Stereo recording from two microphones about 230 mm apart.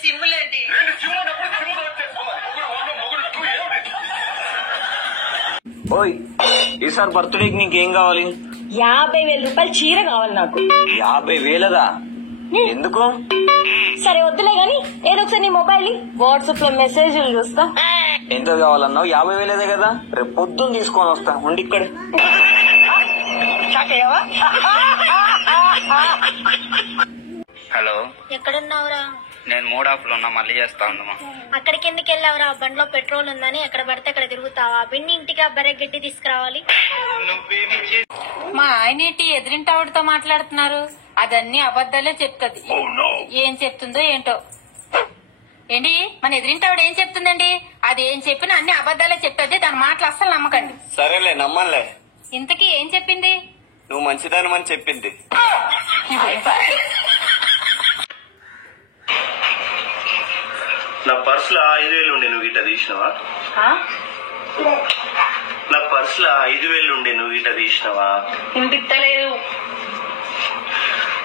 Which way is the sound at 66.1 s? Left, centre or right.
Left.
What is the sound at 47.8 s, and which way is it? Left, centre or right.
A woman's voice, left.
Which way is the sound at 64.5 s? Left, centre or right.
Left.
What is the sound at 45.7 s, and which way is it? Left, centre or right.
A woman's voice, left.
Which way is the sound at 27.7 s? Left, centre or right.
Left.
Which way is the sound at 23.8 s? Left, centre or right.
Left.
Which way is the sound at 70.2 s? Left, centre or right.
Left.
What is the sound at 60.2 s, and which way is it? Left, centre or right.
A man's voice, left.